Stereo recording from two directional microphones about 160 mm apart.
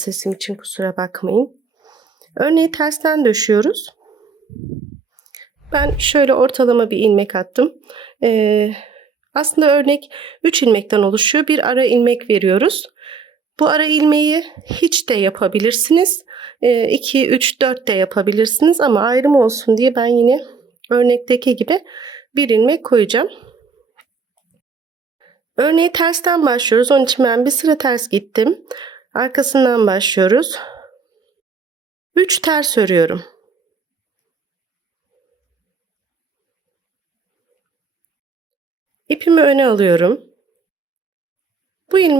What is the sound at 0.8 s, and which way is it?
Speech, 25° right (ahead or behind).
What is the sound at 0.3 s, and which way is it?
Speech, centre (ahead or behind).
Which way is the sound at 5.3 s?
25° right (ahead or behind).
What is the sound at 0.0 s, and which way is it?
Speech, 25° right (ahead or behind).